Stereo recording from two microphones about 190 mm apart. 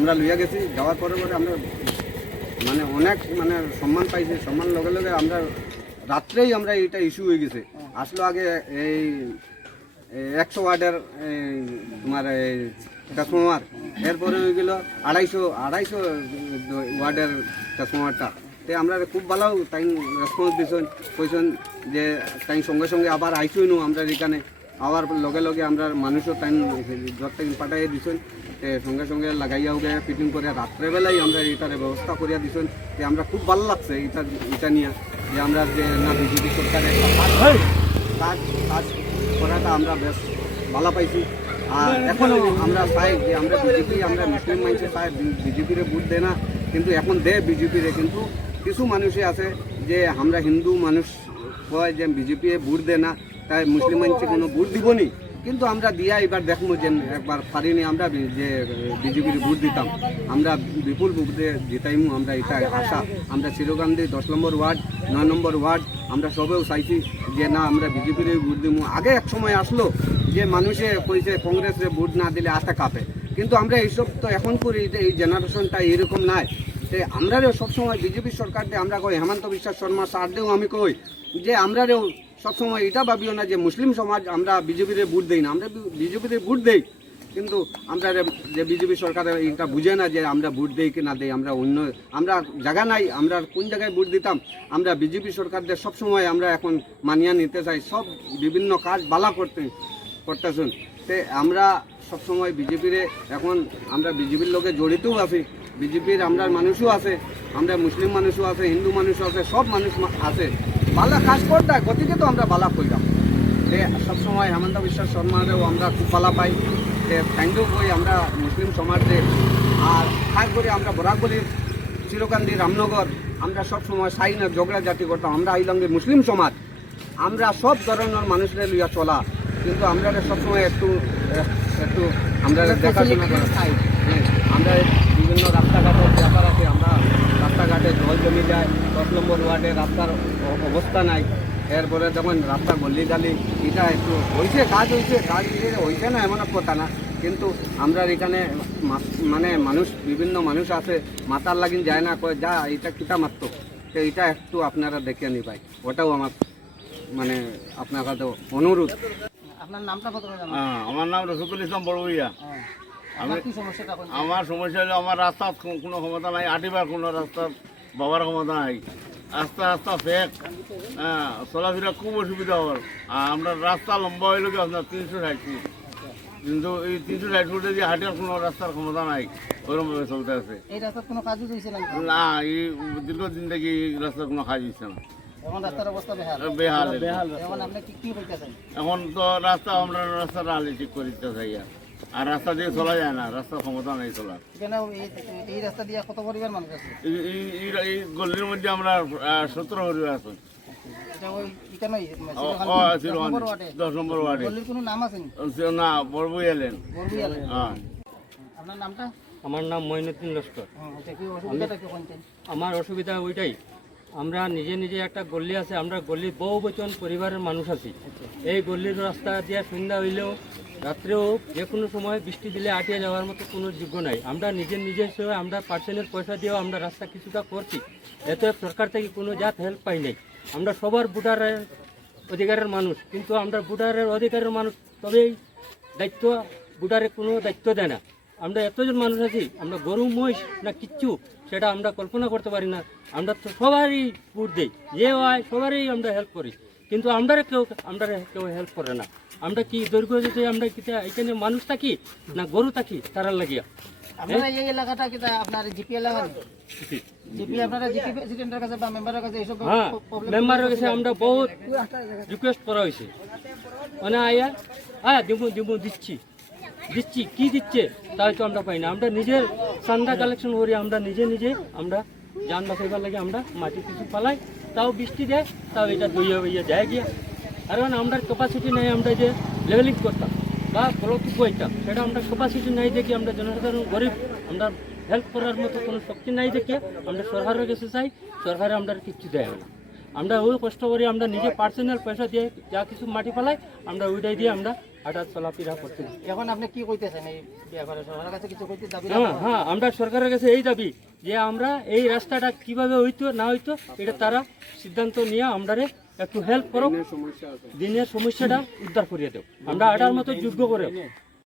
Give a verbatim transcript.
আমরা লইয়া গেছি, যাওয়ার পরে পরে আমরা মানে অনেক মানে সম্মান পাইছি। সম্মান লগে লগে আমরা রাত্রেই আমরা এটা ইস্যু হয়ে গেছে। আসলো আগে এই একশো ওয়ার্ডের তোমার ট্রান্সফর্মার, এরপরে হয়ে গেল আড়াইশো আড়াইশো ওয়ার্ডের ট্রান্সফর্মারটা। তো আমরা খুব ভালো তাই রেসপন্স দিয়েছেন, কইছেন যে তাই সঙ্গে সঙ্গে আবার আইসই নো আমরা এখানে আবার লগে লগে আমরা মানুষও তাই জ্বর থেকে পাঠাইয়ে দিয়েছেন। সঙ্গে সঙ্গে লাগাইয়া উগাইয়া ফিটিং করে রাত্রেবেলাই আমরা এটার ব্যবস্থা করিয়া দিয়েছেন। যে আমরা খুব ভালো লাগছে এটা এটা নিয়ে যে আমরা যে না বিজেপি সরকারের কাজ কাজ করাটা আমরা বেশ ভালো পাইছি। আর এখনও আমরা চাই যে আমরা বিজেপি আমরা মুসলিম মানুষে চাই বিজেপিরে ভোট দেয় না, কিন্তু এখন দে বিজেপিরে। কিন্তু কিছু মানুষে আছে যে আমরা হিন্দু মানুষ হয় যে বিজেপি ভোট দেয় না, তাই মুসলিম মানুষে কোনো ভোট দিব নি। কিন্তু আমরা দিয়া এবার দেখবো যে একবার পারিনি আমরা যে বিজেপির ভোট দিতাম, আমরা বিপুল ভোটে জিতাইমু। আমরা এটা আশা। আমরা চিরকান্দি দশ নম্বর ওয়ার্ড নয় নম্বর ওয়ার্ড আমরা সবেও চাইছি যে না আমরা বিজেপির ভোট দিমু। আগে এক সময় আসলো যে মানুষে কইছে কংগ্রেসে ভোট না দিলে আশা কাঁপে, কিন্তু আমরা এইসব তো এখন করি এই জেনারেশনটা এইরকম নাই। আমরা সবসময় বিজেপি সরকারকে আমরা কই হেমন্ত বিশ্ব শর্মা স্যারদেও আমি কই যে আমরাও সবসময় এটা ভাবিও না যে মুসলিম সমাজ আমরা বিজেপির ভোট দেই না, আমরা বিজেপির ভোট দেই, কিন্তু আমরা যে বিজেপি সরকারের এটা বুঝে না যে আমরা ভোট দেই কি না দেই। আমরা অন্য আমরা জায়গা নাই আমরা কোন জায়গায় ভোট দিতাম। আমরা বিজেপি সরকারদের সবসময় আমরা এখন মানিয়ে নিতে চাই, সব বিভিন্ন কাজ বালা করতে করতেছেন। তে আমরা সবসময় বিজেপির এখন আমরা বিজেপির লোকে জড়িতও আছি, বিজেপির আমরা মানুষও আছে, আমরা মুসলিম মানুষও আছে, হিন্দু মানুষও আছে, সব মানুষ আছে। বালা কাজ করতে গতিকে তো আমরা বালা কইলাম। যে সবসময় হেমন্ত বিশ্ব শর্মারেও আমরা খুব বালা পাই, যে থ্যাংকও কই আমরা মুসলিম সমাজে। আর খাস করে আমরা বরাকবলির চিরকান্দি রামনগর আমরা সবসময় সাই না ঝগড়া জাতি করতাম। আমরা আইলাঙ্গে মুসলিম সমাজ, আমরা সব ধরনের মানুষদের লইয়া চলা, কিন্তু আমরা সবসময় একটু একটু আমরা দেখাশোনা করে খাই। আমরা বিভিন্ন রাস্তাঘাটের ব্যাপার আছে, আমরা রাস্তাঘাটে জল জমে যায়, দশ নম্বর ওয়ার্ডে রাস্তার অবস্থা নাই। এরপরে যখন রাস্তা গলি গালি এটা একটু হয়েছে, কাজ হয়েছে, কাজ হয়েছে না এমন কথা না, কিন্তু আমরা এখানে মানে মানুষ বিভিন্ন মানুষ আছে মাথার লাগিন যায় না, কয় যা এটা কিতা মাত্র, তো এটা একটু আপনারা দেখে নি পাই, ওটাও আমার মানে আপনার কাছে অনুরোধ। আপনার নামটা প্রথমে জানান। হ্যাঁ, আমার নাম রফিকুল ইসলাম বড়বইয়া। হ্যাঁ, আমার কি সমস্যাটা? আমার সমস্যা হলো আমার রাস্তার কোনো ক্ষমতা নাই, আটিবার কোনো রাস্তার বাবার ক্ষমতা নাই, আস্তে আস্তে ফেক, হ্যাঁ, চলাফেরা খুব অসুবিধা হওয়ার। আর আমরা রাস্তা লম্বা হইল কি আপনার তিনশো ষাট ফুট, কিন্তু এই তিনশো ষাট ফুটে যে হাঁটার কোনো রাস্তার ক্ষমতা নাই, ওইরকমভাবে চলতে আছে। এই রাস্তার কোনো কাজই হয়েছে না? না, এই দীর্ঘদিন থেকে এই রাস্তার কোনো কাজ হচ্ছে না। এখন রাস্তার অবস্থা বেহাল বেহাল বেহাল। এখন আপনি কি কি করতে চান? এখন তো রাস্তা আমরা রাস্তাটা আলি ঠিক করে দিতে চাই, আর রাস্তা দিয়ে চলা যায় না, রাস্তার ক্ষমতা নেই চলার। এই রাস্তা দিয়ে কত পরিবার মানুষ আছে? এই গলির মধ্যে আমরা সতেরো পরিবার আছে। দশ নম্বর ওয়ার্ডে। কোনো নাম আছে না? বড়বইয়া লেন। হ্যাঁ। আপনার নামটা? আমার নাম মঈনুদ্দিন লস্কর। আমার অসুবিধা ওইটাই, আমরা নিজে নিজে একটা গল্লি আছে, আমরা গল্লির বহু বচন পরিবারের মানুষ আছি। এই গল্লির রাস্তা দিয়ে সন্ধ্যা হইলেও রাত্রেও যে কোনো সময় বৃষ্টি দিলে আটিয়ে যাওয়ার মতো কোনো যোগ্য নাই। আমরা নিজের নিজের সঙ্গে আমরা পার্সেন্টের পয়সা দিয়েও আমরা রাস্তা কিছুটা করছি, এতে সরকার থেকে কোনো জাত হেল্প পাই নাই। আমরা সবার ভোটারের অধিকারের মানুষ, কিন্তু আমরা ভোটারের অধিকারের মানুষ, তবেই দায়িত্ব ভোটারে কোনো দায়িত্ব দেয় না। আমরা এতজন মানুষ আছি, আমরা গরু মহিষ না কিচ্ছু সেটা আমরা কল্পনা করতে পারি না। আমরা তো সবারই ভোট দিই, যে হয় সবারই আমরা হেল্প করি, কিন্তু আমরা কেউ আমরা কেউ হেল্প করে না। আমরা কি দৈর্ঘ্য যেতে আমরা এখানে মানুষ থাকি না গরু থাকি তারার লাগিয়া। আপনারা এই এলাকাটা কি আপনার জিপি এলাকা? জিপি আপনারা জিপি প্রেসিডেন্টের কাছে বা মেম্বারের কাছে এইসব প্রবলেম? মেম্বারের কাছে আমরা বহুত রিকোয়েস্ট করা হয়েছে, মানে আয়া হ্যাঁ দিব দিব দিচ্ছি দিচ্ছি কি দিচ্ছে তাই তো আমরা পাই না। আমরা নিজের চান্দা কালেকশন করি, আমরা নিজে নিজে আমরা যান বাঁচাইবার লাগে আমরা মাটি কিছু পালাই, তাও বৃষ্টি দেয়, তাও এটা দইয়া বইয়া যায় গিয়া। কারণ আমরা ক্যাপাসিটি নেই, আমরা যে লেভেলিং করতাম বা ব্লক বইতাম সেটা আমরা ক্যাপাসিটি নাই দেখি, আমরা জনসাধারণ গরিব, আমরা হেল্প করার মতো কোনো শক্তি নাই দেখে আমরা সরকারের কাছে চাই, সরকারে আমরা কিচ্ছু দেয় না। আমরা ওই কষ্ট করি, আমরা নিজে পার্সোনাল পয়সা দিয়ে যা কিছু মাটি পালাই আমরা ওইটাই দিয়ে আমরা হাঁটা চলাফেরা করতে। এখন আপনি কি কইতেছেন? এই সরকারের কাছে কিছু কইতে দাবি? হ্যাঁ হ্যাঁ, আমরা সরকারের কাছে এই দাবি যে আমরা এই রাস্তাটা কিভাবে হইতো না হইতো এটা তারা সিদ্ধান্ত নিয়ে আমরা একটু হেল্প করো, দিনের সমস্যাটা উদ্ধার করিয়ে দেব, আমরা আটার মতো যোগ্য করে।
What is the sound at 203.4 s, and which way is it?
Speech, 20° left (ahead or behind).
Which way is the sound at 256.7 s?
65° left (ahead or behind).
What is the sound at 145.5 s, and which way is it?
Speech, 60° left (ahead or behind).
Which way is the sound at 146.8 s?
65° left (ahead or behind).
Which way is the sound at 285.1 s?
5° left (ahead or behind).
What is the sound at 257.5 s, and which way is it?
Speech, 10° left (ahead or behind).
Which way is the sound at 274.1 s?
5° left (ahead or behind).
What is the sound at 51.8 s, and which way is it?
Speech, 5° left (ahead or behind).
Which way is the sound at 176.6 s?
5° left (ahead or behind).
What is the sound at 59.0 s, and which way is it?
Speech, 35° left (ahead or behind).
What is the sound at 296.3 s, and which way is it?
Speech, 15° left (ahead or behind).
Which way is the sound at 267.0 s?
Centre (ahead or behind).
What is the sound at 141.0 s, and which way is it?
Speech, 10° left (ahead or behind).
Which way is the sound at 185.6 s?
10° left (ahead or behind).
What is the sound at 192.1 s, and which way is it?
Speech, 5° left (ahead or behind).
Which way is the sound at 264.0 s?
Centre (ahead or behind).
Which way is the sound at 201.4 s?
10° left (ahead or behind).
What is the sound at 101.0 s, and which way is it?
Speech, 5° left (ahead or behind).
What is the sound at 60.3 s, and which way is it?
Speech, 10° left (ahead or behind).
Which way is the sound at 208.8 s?
10° left (ahead or behind).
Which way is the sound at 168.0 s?
5° left (ahead or behind).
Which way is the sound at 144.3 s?
5° left (ahead or behind).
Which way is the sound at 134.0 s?
55° left (ahead or behind).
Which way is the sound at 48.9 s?
10° left (ahead or behind).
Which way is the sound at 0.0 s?
5° left (ahead or behind).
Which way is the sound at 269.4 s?
35° left (ahead or behind).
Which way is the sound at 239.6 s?
5° left (ahead or behind).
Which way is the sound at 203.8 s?
5° left (ahead or behind).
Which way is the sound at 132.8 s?
5° left (ahead or behind).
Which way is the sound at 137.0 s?
40° right (ahead or behind).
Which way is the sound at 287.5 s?
Centre (ahead or behind).